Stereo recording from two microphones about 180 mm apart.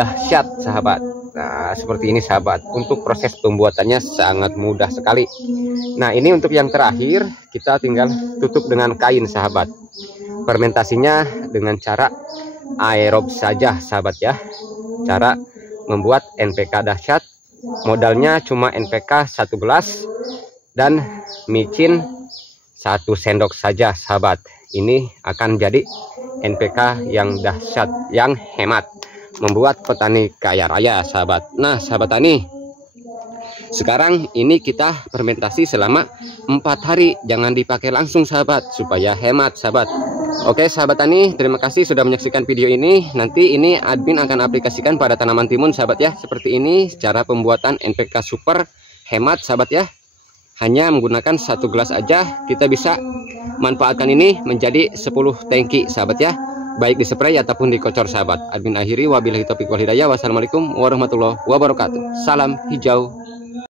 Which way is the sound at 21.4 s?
10° right (ahead or behind).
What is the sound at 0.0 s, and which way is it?
Speech, 10° right (ahead or behind).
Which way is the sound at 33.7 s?
35° right (ahead or behind).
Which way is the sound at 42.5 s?
30° right (ahead or behind).